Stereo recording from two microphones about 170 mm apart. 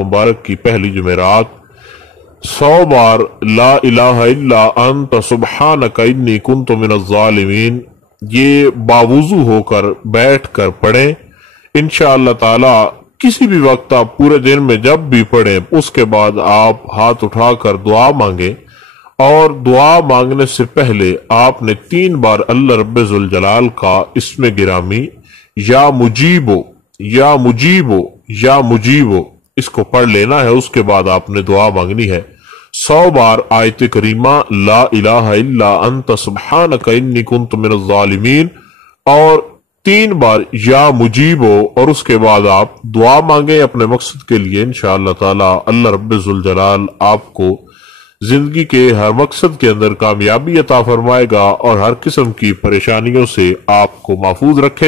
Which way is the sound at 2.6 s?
35° left (ahead or behind).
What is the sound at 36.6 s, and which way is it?
A man's voice, 40° left (ahead or behind).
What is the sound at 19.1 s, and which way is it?
A man's voice, 35° left (ahead or behind).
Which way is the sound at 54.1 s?
35° left (ahead or behind).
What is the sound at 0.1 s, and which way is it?
Speech, 45° left (ahead or behind).